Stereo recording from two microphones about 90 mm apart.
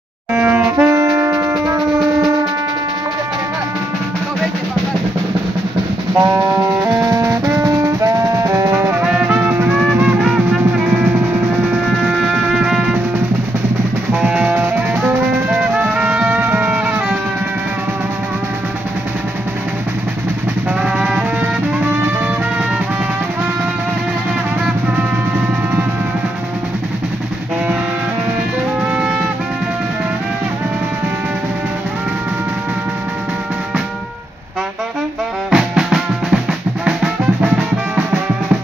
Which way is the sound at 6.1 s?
35° right (ahead or behind).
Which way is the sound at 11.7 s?
5° right (ahead or behind).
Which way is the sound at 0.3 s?
20° right (ahead or behind).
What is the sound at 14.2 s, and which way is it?
Music, 15° right (ahead or behind).